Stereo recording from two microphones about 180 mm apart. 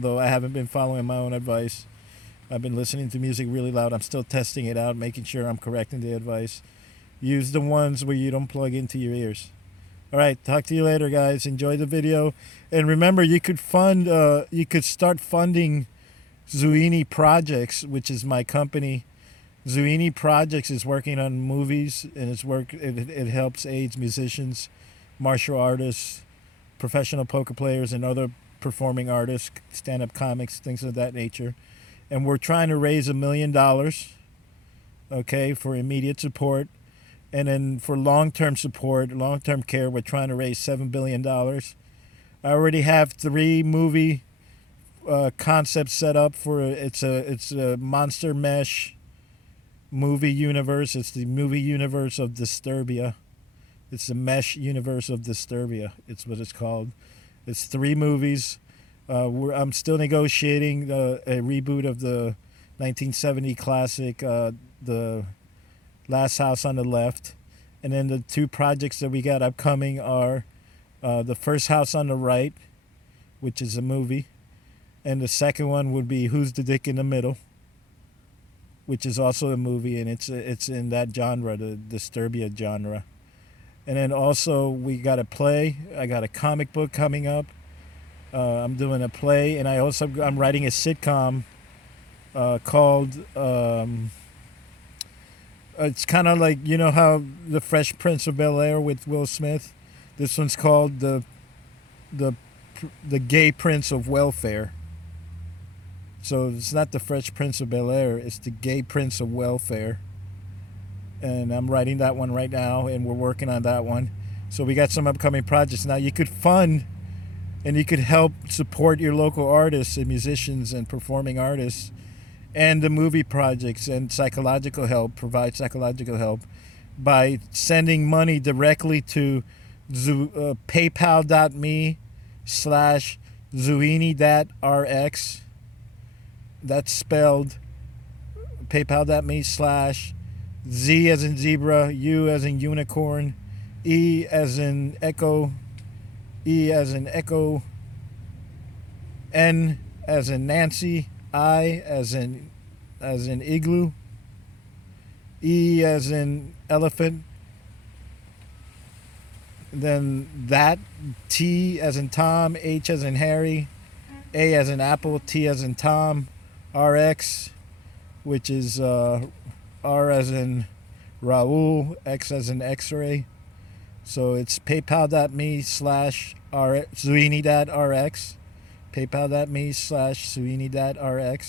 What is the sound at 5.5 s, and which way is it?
Speech, 45° left (ahead or behind).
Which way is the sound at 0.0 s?
30° left (ahead or behind).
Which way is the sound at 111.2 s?
30° left (ahead or behind).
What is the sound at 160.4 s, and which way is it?
Speech, 30° left (ahead or behind).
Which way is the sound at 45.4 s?
30° left (ahead or behind).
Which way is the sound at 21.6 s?
30° left (ahead or behind).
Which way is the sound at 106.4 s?
25° left (ahead or behind).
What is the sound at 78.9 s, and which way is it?
Speech, 25° left (ahead or behind).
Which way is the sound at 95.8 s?
30° left (ahead or behind).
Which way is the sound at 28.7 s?
45° left (ahead or behind).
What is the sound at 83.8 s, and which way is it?
Speech, 30° left (ahead or behind).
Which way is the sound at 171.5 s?
25° left (ahead or behind).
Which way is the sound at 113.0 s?
45° left (ahead or behind).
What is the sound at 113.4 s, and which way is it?
Speech, 30° left (ahead or behind).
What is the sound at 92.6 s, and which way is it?
Speech, 30° left (ahead or behind).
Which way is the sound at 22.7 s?
30° left (ahead or behind).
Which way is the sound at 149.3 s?
30° left (ahead or behind).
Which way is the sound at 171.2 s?
50° left (ahead or behind).